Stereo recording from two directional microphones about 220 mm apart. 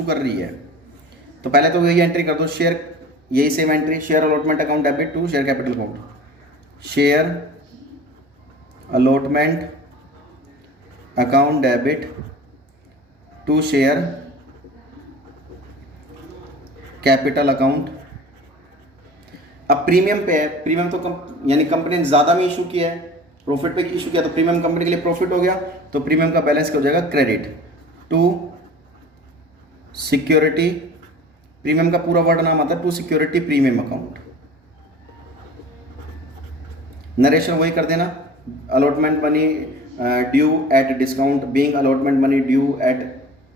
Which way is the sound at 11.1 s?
50° right (ahead or behind).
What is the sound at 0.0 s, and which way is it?
Speech, 50° right (ahead or behind).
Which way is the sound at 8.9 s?
50° right (ahead or behind).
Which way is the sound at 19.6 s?
45° right (ahead or behind).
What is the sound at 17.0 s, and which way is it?
Speech, 50° right (ahead or behind).